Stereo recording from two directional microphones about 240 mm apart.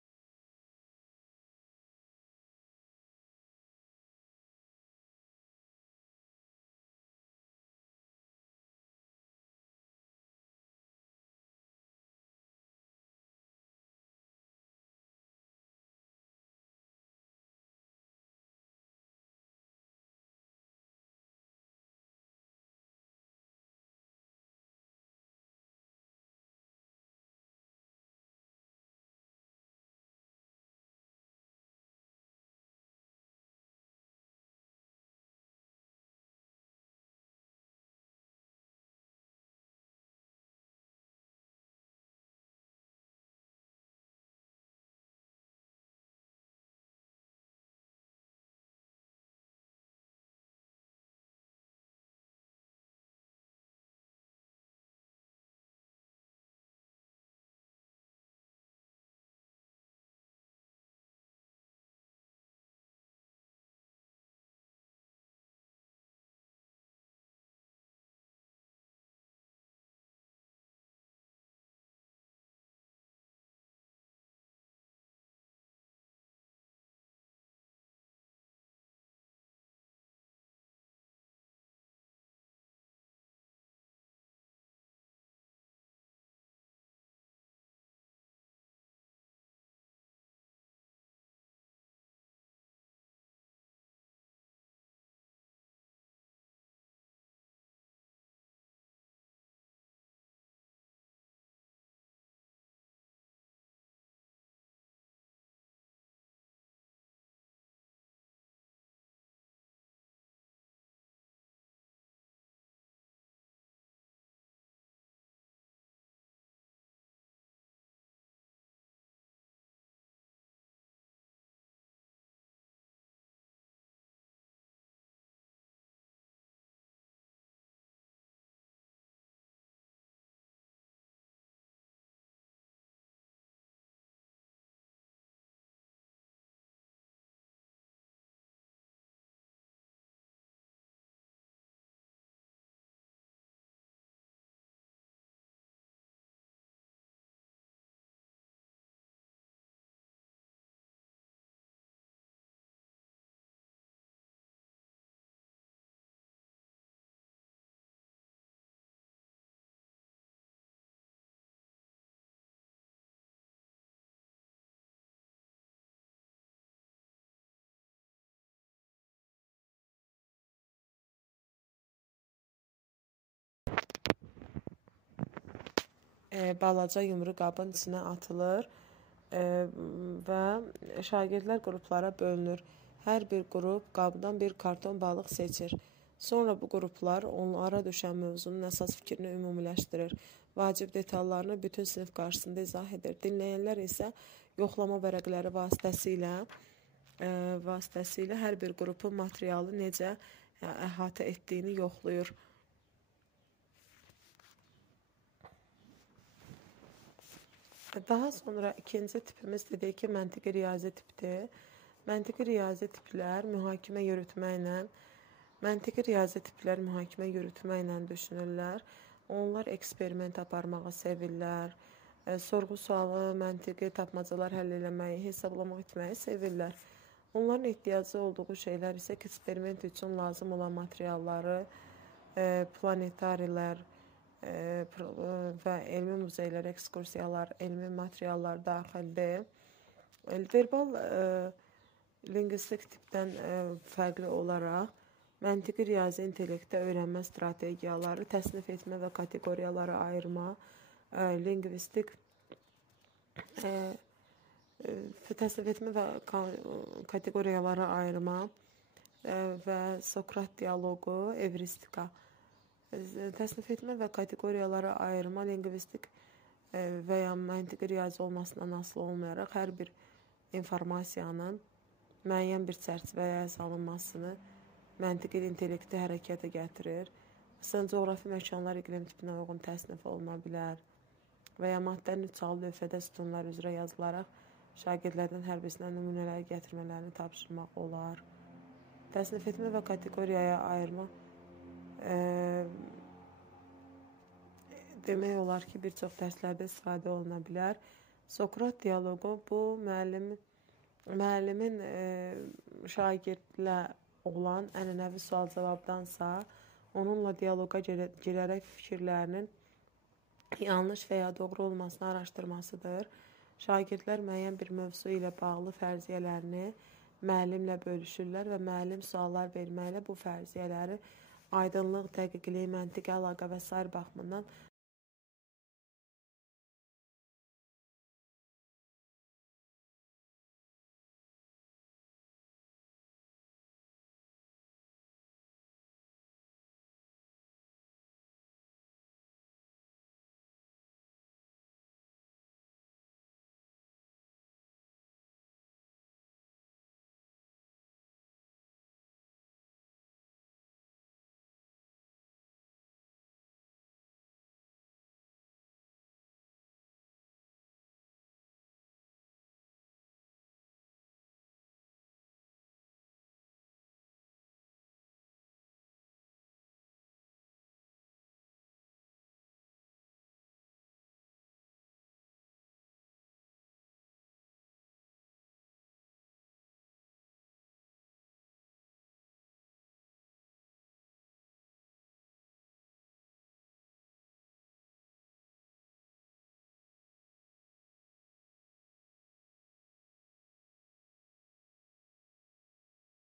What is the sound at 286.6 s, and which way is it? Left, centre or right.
Speech, right.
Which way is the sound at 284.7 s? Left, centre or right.
Right.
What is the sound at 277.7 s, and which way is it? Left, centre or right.
Speech, right.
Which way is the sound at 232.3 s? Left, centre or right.
Right.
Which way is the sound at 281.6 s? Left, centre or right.
Right.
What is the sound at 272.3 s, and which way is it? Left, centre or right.
Speech, right.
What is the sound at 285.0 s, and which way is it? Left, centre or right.
Speech, right.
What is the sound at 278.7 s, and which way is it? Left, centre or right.
Speech, right.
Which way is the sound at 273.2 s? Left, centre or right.
Right.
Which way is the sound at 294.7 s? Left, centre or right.
Right.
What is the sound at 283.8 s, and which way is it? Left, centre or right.
Speech, right.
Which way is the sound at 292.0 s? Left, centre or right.
Right.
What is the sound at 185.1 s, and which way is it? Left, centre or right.
Speech, right.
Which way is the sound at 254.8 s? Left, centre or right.
Right.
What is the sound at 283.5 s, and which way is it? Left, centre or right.
Speech, right.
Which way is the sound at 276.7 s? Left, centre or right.
Right.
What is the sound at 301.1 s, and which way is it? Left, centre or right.
Speech, right.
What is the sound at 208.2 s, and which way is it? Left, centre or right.
A woman's voice, right.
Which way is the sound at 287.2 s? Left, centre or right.
Right.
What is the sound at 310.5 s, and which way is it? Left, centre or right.
Speech, right.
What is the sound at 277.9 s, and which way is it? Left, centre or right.
Speech, right.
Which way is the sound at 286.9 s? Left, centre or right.
Right.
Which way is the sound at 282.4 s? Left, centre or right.
Right.